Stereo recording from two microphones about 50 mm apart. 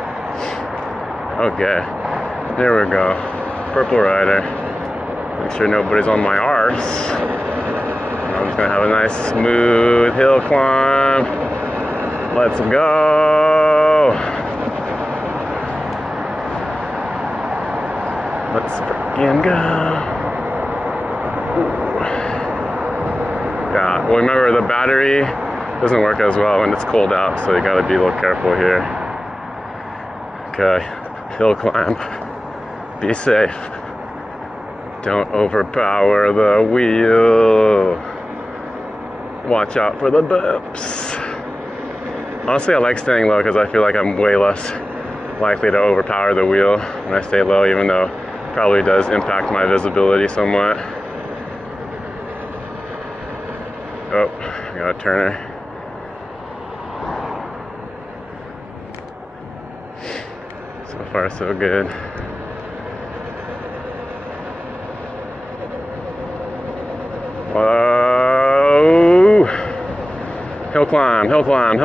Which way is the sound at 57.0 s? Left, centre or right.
Centre.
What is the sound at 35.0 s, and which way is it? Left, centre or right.
Speech, centre.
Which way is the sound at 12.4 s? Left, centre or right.
Centre.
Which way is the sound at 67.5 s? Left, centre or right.
Centre.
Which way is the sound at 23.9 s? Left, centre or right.
Centre.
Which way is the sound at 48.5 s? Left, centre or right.
Centre.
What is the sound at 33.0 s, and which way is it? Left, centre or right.
Speech, centre.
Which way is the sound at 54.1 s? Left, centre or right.
Centre.